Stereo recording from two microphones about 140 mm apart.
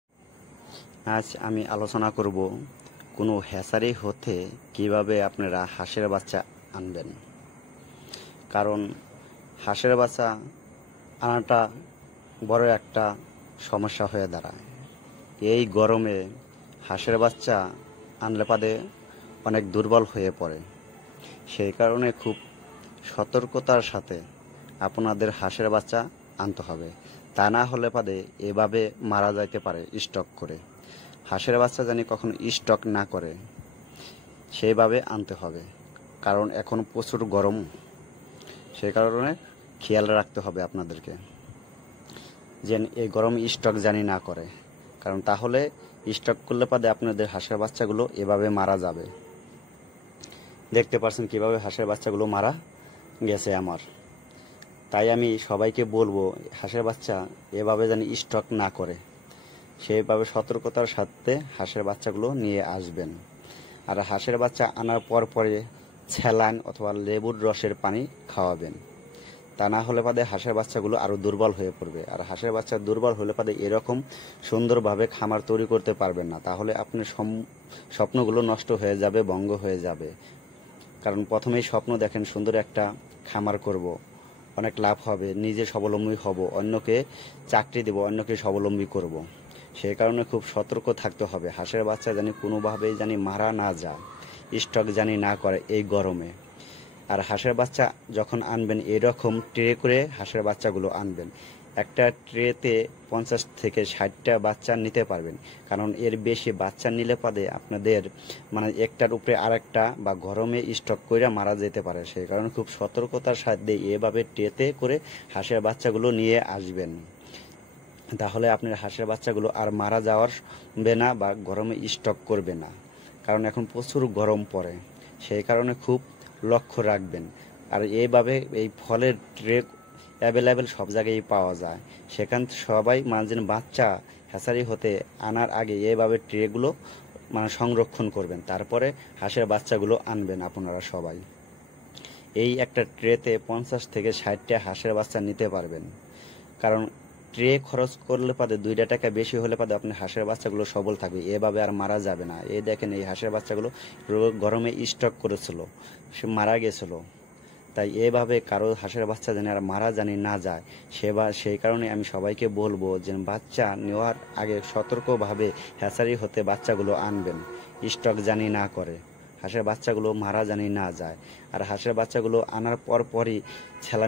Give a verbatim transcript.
আজ আমি আলোচনা করব কোনো হ্যাচারি হতে কিভাবে আপনারা হাঁসের বাচ্চা আনবেন। কারণ হাঁসের বাচ্চা আনাটা বড় একটা সমস্যা হয়ে দাঁড়ায়। এই গরমে হাঁসের বাচ্চা আনলে পাদে অনেক দুর্বল হয়ে পড়ে। সেই কারণে খুব সতর্কতার সাথে আপনাদের হাঁসের বাচ্চা আনতে হবে, তা না হলে পাদে এভাবে মারা যাইতে পারে স্টক করে। হাঁসের বাচ্চা জানি কখনো স্টক না করে সেইভাবে আনতে হবে, কারণ এখন প্রচুর গরম, সেই কারণে খেয়াল রাখতে হবে আপনাদেরকে যেন এই গরম স্টক জানি না করে, কারণ তাহলে স্টক করলে পাদে আপনাদের হাঁসের বাচ্চাগুলো এভাবে মারা যাবে। দেখতে পাচ্ছেন কিভাবে হাঁসের বাচ্চাগুলো মারা গেছে আমার। তাই আমি সবাইকে বলবো হাঁসের বাচ্চা এভাবে যেন স্টক না করে, সেইভাবে সতর্কতার সাথে হাঁসের বাচ্চাগুলো নিয়ে আসবেন। আর হাঁসের বাচ্চা আনার পর পরে স্যালাইন অথবা লেবুর রসের পানি খাওয়াবেন, তা না হলে পাদে হাঁসের বাচ্চাগুলো আরও দুর্বল হয়ে পড়বে। আর হাঁসের বাচ্চা দুর্বল হলে পাদে এরকম সুন্দরভাবে খামার তৈরি করতে পারবেন না, তাহলে আপনার স্বপ্নগুলো নষ্ট হয়ে যাবে, ভঙ্গ হয়ে যাবে। কারণ প্রথমেই স্বপ্ন দেখেন সুন্দর একটা খামার করব, অনেক লাভ হবে, নিজে স্বাবলম্বী হব, অন্যকে চাকরি দেব, অন্যকে স্বাবলম্বী করব। সেই কারণে খুব সতর্ক থাকতে হবে। হাঁসের বাচ্চা জানি কোনোভাবেই জানি মারা না যায়, স্টক জানি না করে এই গরমে। আর হাঁসের বাচ্চা যখন আনবেন এরকম ট্রে করে হাঁসের বাচ্চাগুলো আনবেন। একটা ট্রেতে পঞ্চাশ থেকে ষাটটা বাচ্চা নিতে পারবেন, কারণ এর বেশি বাচ্চা নিলে পাদে আপনাদের মানে একটার উপরে আরেকটা বা গরমে স্টক করে মারা যেতে পারে। সেই কারণে খুব সতর্কতার সাথে এভাবে ট্রেতে করে হাঁসের বাচ্চাগুলো নিয়ে আসবেন, তাহলে আপনার হাঁসের বাচ্চাগুলো আর মারা যাওয়ার হবে না বা গরমে স্টক করবে না। কারণ এখন প্রচুর গরম পড়ে, সেই কারণে খুব লক্ষ্য রাখবেন। আর এইভাবে এই ফলের ট্রে অ্যাভেলেবেল সব জায়গায় পাওয়া যায়, সেখান সবাই মানে বাচ্চা হ্যাচারি হতে আনার আগে এইভাবে ট্রেগুলো মানে সংরক্ষণ করবেন, তারপরে হাঁসের বাচ্চাগুলো আনবেন আপনারা সবাই। এই একটা ট্রেতে পঞ্চাশ থেকে ষাটটা হাঁসের বাচ্চা নিতে পারবেন, কারণ ট্রে খরচ করলে পাদে দুইটা টাকা বেশি হলে পাদে আপনার হাঁসের বাচ্চাগুলো সবল থাকবে, এভাবে আর মারা যাবে না। এই দেখেন এই হাঁসের বাচ্চাগুলো গরমে স্টক করেছিল, সে মারা গেছিল। তাই এভাবে কারো হাঁসের বাচ্চা যেন আর মারা জানি না যায়, সেবা সেই কারণে আমি সবাইকে বলবো যে বাচ্চা নেওয়ার আগে সতর্কভাবে হ্যাচারি হতে বাচ্চাগুলো আনবেন, স্টক জানি না করে, হাঁসের বাচ্চাগুলো মারা জানি না যায়। আর হাঁসের বাচ্চাগুলো আনার পর পরই ছেলা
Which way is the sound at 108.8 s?
45° left (ahead or behind).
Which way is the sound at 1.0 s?
45° left (ahead or behind).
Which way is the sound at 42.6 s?
35° left (ahead or behind).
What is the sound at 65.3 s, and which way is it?
A man's voice, 40° left (ahead or behind).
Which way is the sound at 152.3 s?
45° left (ahead or behind).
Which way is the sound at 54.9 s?
35° left (ahead or behind).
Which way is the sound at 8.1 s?
50° left (ahead or behind).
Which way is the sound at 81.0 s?
40° left (ahead or behind).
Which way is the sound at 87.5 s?
45° left (ahead or behind).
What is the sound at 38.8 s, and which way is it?
A man's voice, 45° left (ahead or behind).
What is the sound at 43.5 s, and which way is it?
A man's voice, 35° left (ahead or behind).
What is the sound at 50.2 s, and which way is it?
A man's voice, 30° left (ahead or behind).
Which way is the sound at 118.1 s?
45° left (ahead or behind).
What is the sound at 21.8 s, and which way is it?
A man's voice, 50° left (ahead or behind).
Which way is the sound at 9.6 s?
50° left (ahead or behind).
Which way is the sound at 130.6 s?
45° left (ahead or behind).